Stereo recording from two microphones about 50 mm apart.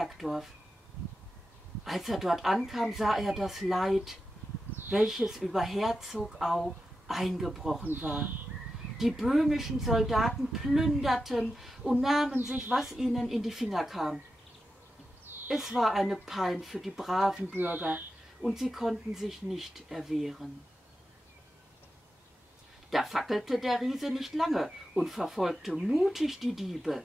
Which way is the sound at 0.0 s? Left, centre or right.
Centre.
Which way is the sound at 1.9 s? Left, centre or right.
Centre.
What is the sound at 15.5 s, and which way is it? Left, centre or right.
Speech, centre.